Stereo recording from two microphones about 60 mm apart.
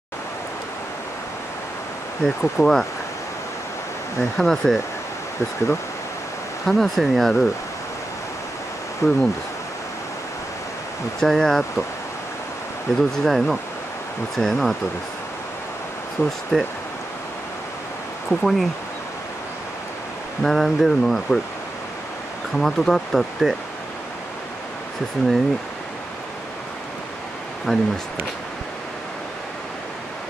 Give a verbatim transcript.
えー、ここは、えー、花瀬ですけど、花瀬にあるこういうもんです。お茶屋跡、江戸時代のお茶屋の跡です。そしてここに並んでるのがこれかまどだったって説明にありました。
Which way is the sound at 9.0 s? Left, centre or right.
Left.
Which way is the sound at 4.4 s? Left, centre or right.
Centre.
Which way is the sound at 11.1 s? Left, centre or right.
Centre.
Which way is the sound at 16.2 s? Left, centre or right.
Left.